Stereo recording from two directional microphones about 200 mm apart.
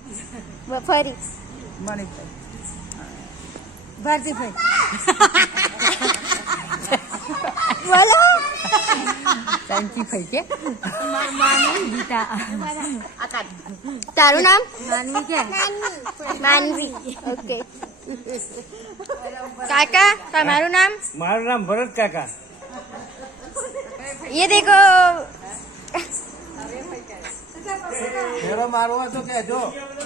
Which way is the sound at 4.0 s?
15° left (ahead or behind).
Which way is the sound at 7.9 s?
15° left (ahead or behind).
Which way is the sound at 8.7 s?
15° right (ahead or behind).